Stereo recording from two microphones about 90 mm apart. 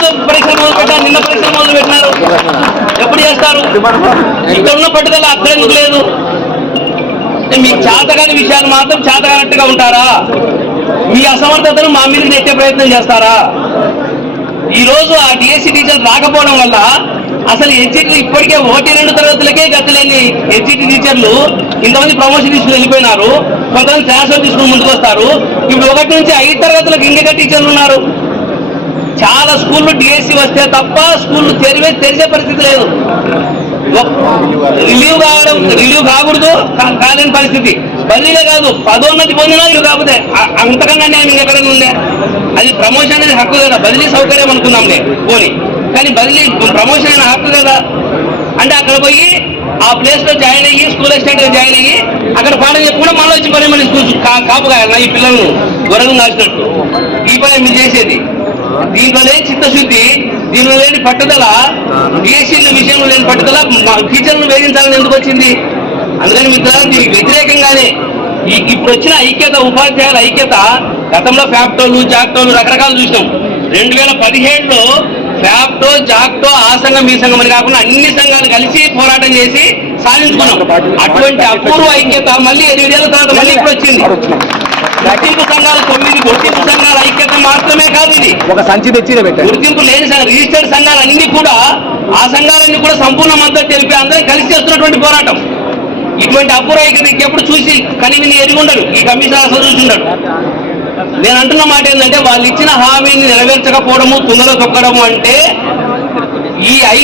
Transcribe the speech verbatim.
పరీక్షలు మొదలు పెట్టారు, నిన్న పరీక్షలు మొదలు పెట్టినారు. ఎప్పుడు చేస్తారు? ఇక్కడ ఉన్న పట్టుదల అక్కడ ఎందుకు లేదు? మీకు చేతకాని విషయాలు మాత్రం చేతకానట్టుగా ఉంటారా? మీ అసమర్థతను మా మీద నెట్టే ప్రయత్నం చేస్తారా? ఈ రోజు ఆ డిఎస్సి టీచర్లు రాకపోవడం వల్ల అసలు హెచ్ఈటీ ఇప్పటికే ఒకటి రెండు తరగతులకే గతిలేని హెచ్ఈటీ టీచర్లు ఇంతమంది ప్రమోషన్ తీసుకుని వెళ్ళిపోయినారు. కొంతమంది ట్రాన్స్ఫర్ తీసుకుని ముందుకు వస్తారు. ఇప్పుడు ఒకటి నుంచి ఐదు తరగతులకు ఇండికా టీచర్లు ఉన్నారు. చాలా స్కూళ్ళు డిఎస్సి వస్తే తప్ప స్కూళ్ళు తెరివే తెరిచే పరిస్థితి లేదు. రిలీవ్ కావడం రిలీవ్ కాకూడదు, కాలేని పరిస్థితి. బదిలీలే కాదు, పదోన్నతి పొందినా ఇవి కాకపోతే అంతకన్నా నేను ఇంకెక్కడైనా ఉందే. అది ప్రమోషన్ అనేది హక్కు కదా, బదిలీ సౌకర్యం అనుకున్నాంలే పోనీ, కానీ బదిలీ ప్రమోషన్ అయిన హక్కు కదా. అంటే అక్కడ పోయి ఆ ప్లేస్ లో జాయిన్ అయ్యి స్కూల్ అసిస్టెంట్ గా జాయిన్ అయ్యి అక్కడ పాఠం చెప్పుకుంటే మళ్ళీ వచ్చి పని మళ్ళీ స్కూల్ కాపు కాయాలి. ఈ పిల్లలను గొర్రెలు కాసినట్టు ఈ పని మీరు చేసేది. దీంట్లో లేని చిత్తశుద్ధి, దీనిలో లేని పట్టుదల, డిఎస్సీల విషయంలో లేని పట్టుదల టీచర్లను వేధించాలని ఎందుకు వచ్చింది? అందుకని మిత్రులు దీనికి వ్యతిరేకంగానే ఈ ఇప్పుడు వచ్చిన ఐక్యత, ఉపాధ్యాయుల ఐక్యత. గతంలో ఫ్యాప్టోలు జాక్టోలు రకరకాలు చూసినాం. రెండు వేల పదిహేడులో ఫ్యాప్టో జాక్టో ఆ సంఘం ఈ సంఘం అని కాకుండా అన్ని సంఘాలు కలిసి పోరాటం చేసి సాధించుకున్నాం. అటువంటి అపూర్వ ఐక్యత మళ్ళీ ఎనిమిదేళ్ల తర్వాత మళ్ళీ ఇప్పుడు వచ్చింది. గుర్తింపు సంఘాలు తొమ్మిది గుర్తింపు సంఘాల ఐక్యత మాత్రమే కాదు, ఇది ఒక సంచి తెచ్చి గుర్తింపు లేని రిజిస్టర్డ్ సంఘాలన్నీ కూడా ఆ సంఘాలన్నీ కూడా సంపూర్ణ మద్దతు తెలిపి అందరూ కలిసి చేస్తున్నటువంటి పోరాటం. ఇటువంటి అపూర్వ ఐక్యత ఎప్పుడు చూసి కనివిని ఎరుగుండరు, ఈ కమిషన్ అసలు చూసిండరు. నేను అంటున్న మాట ఏంటంటే వాళ్ళు ఇచ్చిన హామీని నెరవేర్చకపోవడము, తుంగలో తొక్కడము అంటే ఈ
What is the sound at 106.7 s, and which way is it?
A man's voice, 35° right (ahead or behind).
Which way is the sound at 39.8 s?
25° right (ahead or behind).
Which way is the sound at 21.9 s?
30° right (ahead or behind).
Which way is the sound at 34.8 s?
30° right (ahead or behind).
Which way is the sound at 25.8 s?
30° right (ahead or behind).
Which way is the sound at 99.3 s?
40° right (ahead or behind).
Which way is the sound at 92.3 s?
40° right (ahead or behind).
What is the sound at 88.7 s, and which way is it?
A man's voice, 35° right (ahead or behind).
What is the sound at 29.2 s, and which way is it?
A man's voice, 25° right (ahead or behind).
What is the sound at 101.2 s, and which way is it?
A man's voice, 35° right (ahead or behind).